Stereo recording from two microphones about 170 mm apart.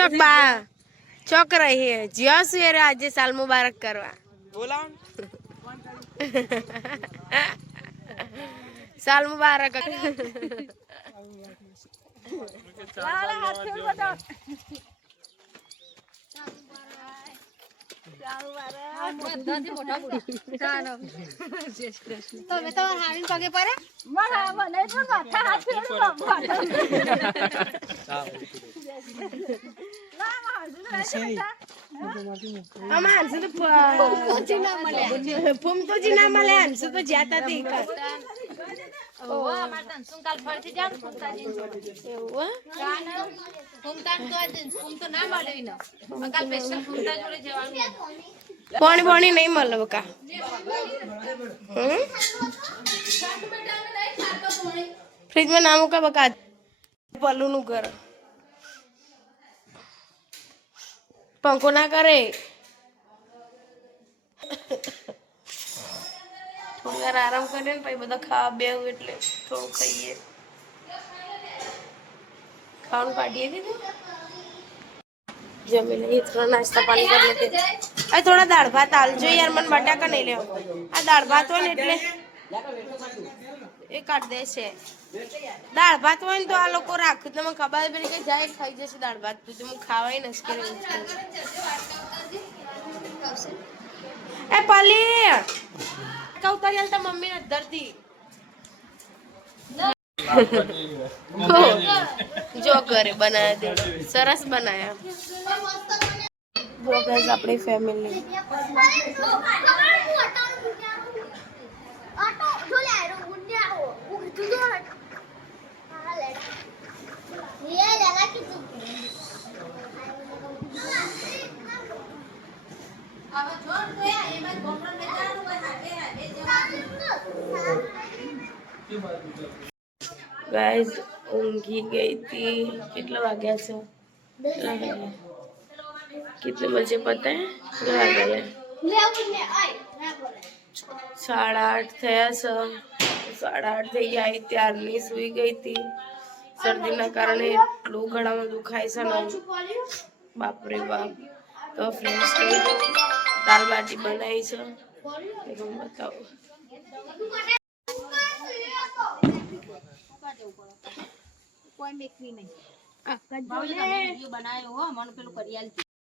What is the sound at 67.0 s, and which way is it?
A woman's voice, centre (ahead or behind).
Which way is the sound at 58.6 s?
Centre (ahead or behind).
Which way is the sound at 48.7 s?
Centre (ahead or behind).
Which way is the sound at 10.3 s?
10° right (ahead or behind).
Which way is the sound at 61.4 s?
25° left (ahead or behind).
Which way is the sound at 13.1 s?
5° left (ahead or behind).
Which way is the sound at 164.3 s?
30° left (ahead or behind).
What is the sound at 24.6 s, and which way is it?
Speech, 15° left (ahead or behind).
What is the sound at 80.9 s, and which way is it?
A woman's voice, 5° right (ahead or behind).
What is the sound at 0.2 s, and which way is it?
Speech, 10° left (ahead or behind).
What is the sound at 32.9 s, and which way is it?
A woman's voice, 45° right (ahead or behind).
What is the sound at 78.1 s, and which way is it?
A woman's voice, 5° right (ahead or behind).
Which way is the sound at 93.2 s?
75° left (ahead or behind).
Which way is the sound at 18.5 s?
5° right (ahead or behind).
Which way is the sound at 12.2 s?
15° right (ahead or behind).